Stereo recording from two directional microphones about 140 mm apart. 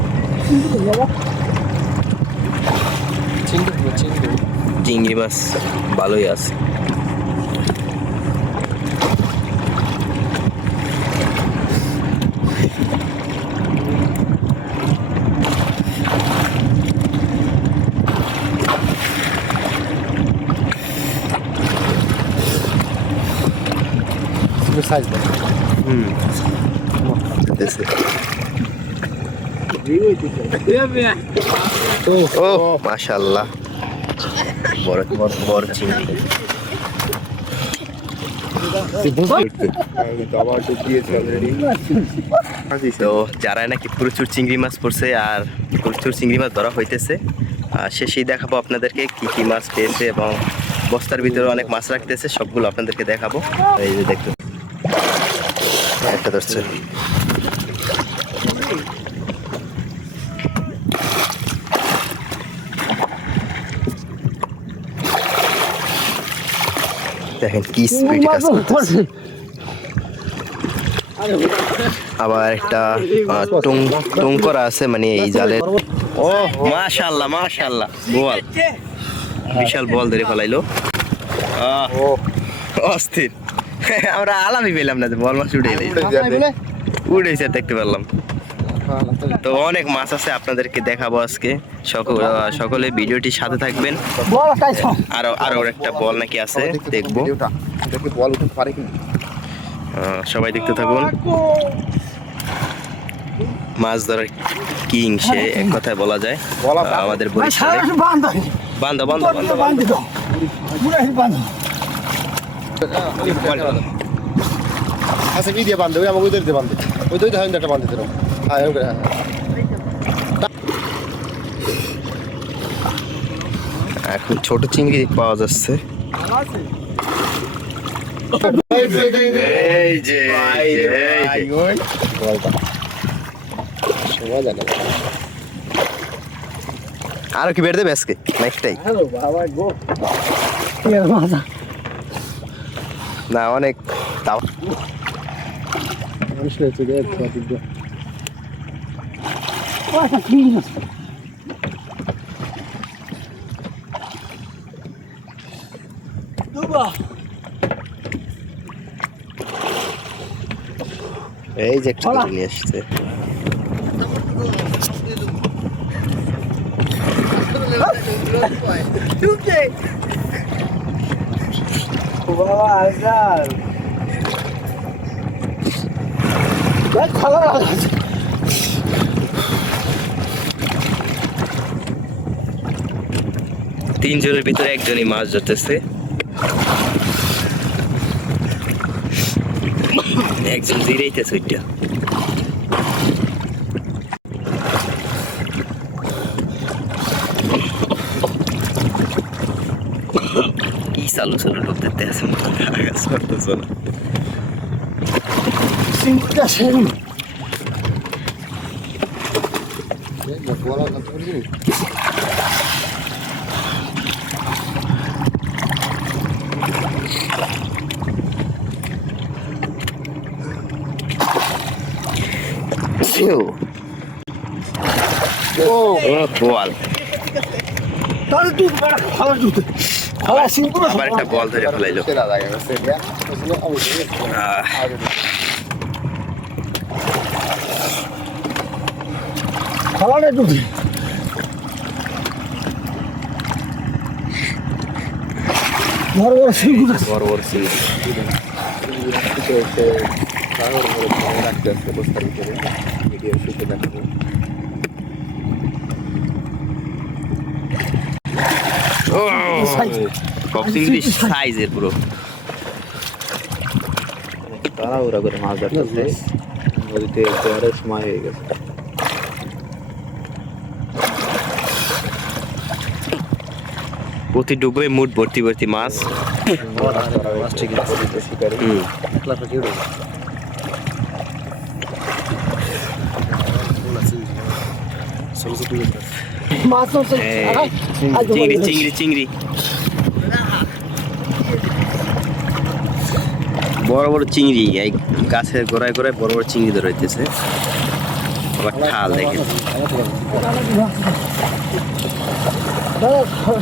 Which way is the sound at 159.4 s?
50° right (ahead or behind).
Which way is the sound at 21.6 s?
30° right (ahead or behind).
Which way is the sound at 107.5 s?
35° right (ahead or behind).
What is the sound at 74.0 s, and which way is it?
Speech, 20° right (ahead or behind).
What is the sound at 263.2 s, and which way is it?
Trickle, 30° right (ahead or behind).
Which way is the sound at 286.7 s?
35° right (ahead or behind).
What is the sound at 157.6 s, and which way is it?
Rowboat, 55° left (ahead or behind).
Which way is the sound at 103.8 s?
Centre (ahead or behind).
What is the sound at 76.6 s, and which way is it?
Speech, 5° left (ahead or behind).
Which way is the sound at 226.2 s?
5° left (ahead or behind).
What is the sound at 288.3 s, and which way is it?
Speech, 5° left (ahead or behind).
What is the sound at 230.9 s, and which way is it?
Speech, centre (ahead or behind).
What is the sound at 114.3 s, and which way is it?
Boat, 25° right (ahead or behind).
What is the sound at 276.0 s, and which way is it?
Speech, 30° right (ahead or behind).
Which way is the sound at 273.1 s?
5° left (ahead or behind).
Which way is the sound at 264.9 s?
15° left (ahead or behind).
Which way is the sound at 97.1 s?
25° left (ahead or behind).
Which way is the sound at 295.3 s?
Centre (ahead or behind).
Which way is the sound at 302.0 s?
5° left (ahead or behind).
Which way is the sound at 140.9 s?
40° right (ahead or behind).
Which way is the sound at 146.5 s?
90° right.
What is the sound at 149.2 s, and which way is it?
Splash, 45° right (ahead or behind).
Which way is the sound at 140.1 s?
30° right (ahead or behind).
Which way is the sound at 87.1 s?
5° left (ahead or behind).